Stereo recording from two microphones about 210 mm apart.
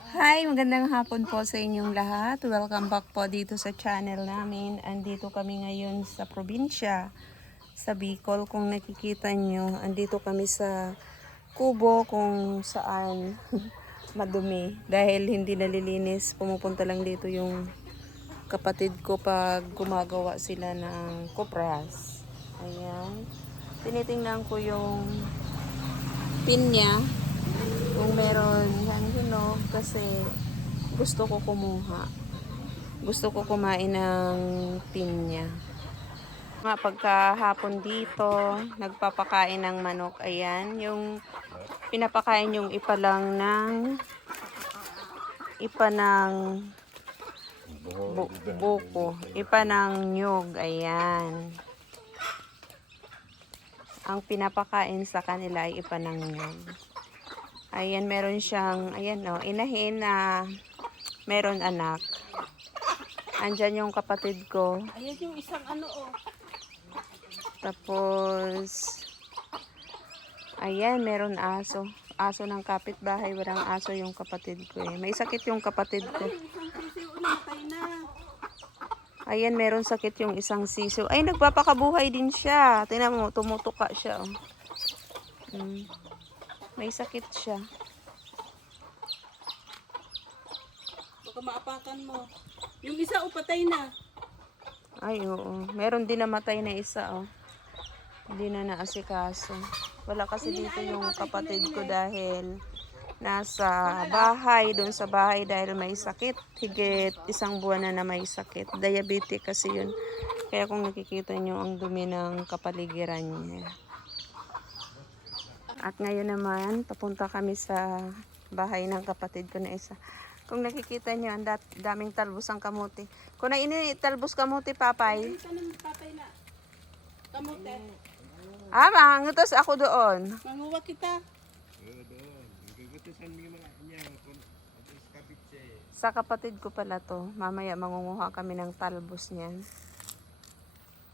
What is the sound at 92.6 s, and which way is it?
Speech, centre (ahead or behind).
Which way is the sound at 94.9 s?
5° right (ahead or behind).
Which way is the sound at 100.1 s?
15° right (ahead or behind).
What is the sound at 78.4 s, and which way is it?
Chicken, centre (ahead or behind).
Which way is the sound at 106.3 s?
55° right (ahead or behind).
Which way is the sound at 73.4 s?
25° right (ahead or behind).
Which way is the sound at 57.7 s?
10° right (ahead or behind).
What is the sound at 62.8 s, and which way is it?
Fowl, centre (ahead or behind).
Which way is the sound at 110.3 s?
5° right (ahead or behind).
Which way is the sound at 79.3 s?
15° right (ahead or behind).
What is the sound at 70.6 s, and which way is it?
Speech, 5° right (ahead or behind).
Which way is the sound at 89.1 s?
5° right (ahead or behind).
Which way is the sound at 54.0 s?
10° right (ahead or behind).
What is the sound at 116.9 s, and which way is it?
A woman's voice, 15° right (ahead or behind).